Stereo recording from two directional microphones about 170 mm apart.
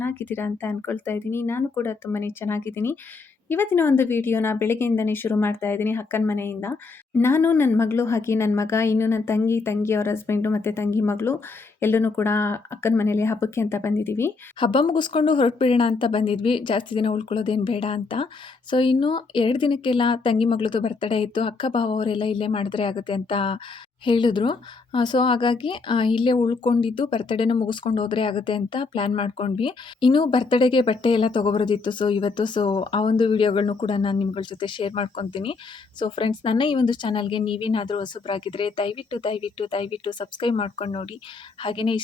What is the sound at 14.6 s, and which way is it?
Speech, 30° left (ahead or behind).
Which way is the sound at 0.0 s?
10° left (ahead or behind).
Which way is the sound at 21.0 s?
30° left (ahead or behind).